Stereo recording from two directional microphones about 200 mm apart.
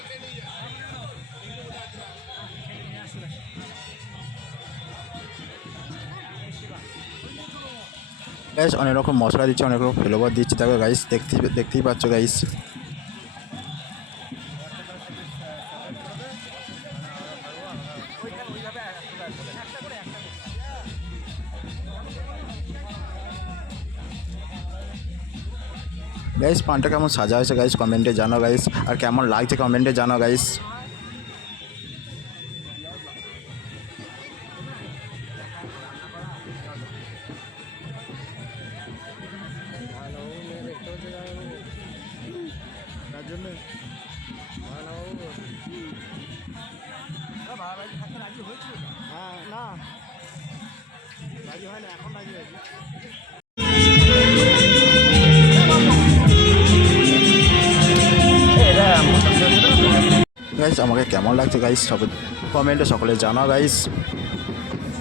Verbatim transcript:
Guys অনেক রকম মশলা দিচ্ছে, অনেক রকম ফ্লেভার দিচ্ছে, দেখো গাইস দেখতে দেখতেই পাচ্ছ গাইস। গাইস পানটা কেমন সাজা হয়েছে গাইস কমেন্টে জানো গাইস, আর কেমন লাগছে কমেন্টে জানো গাইস। গাইস আমাকে কেমন লাগছে গাইস সব কমেন্টে সকলে জানাও গাইস।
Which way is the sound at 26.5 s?
50° left (ahead or behind).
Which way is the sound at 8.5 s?
50° left (ahead or behind).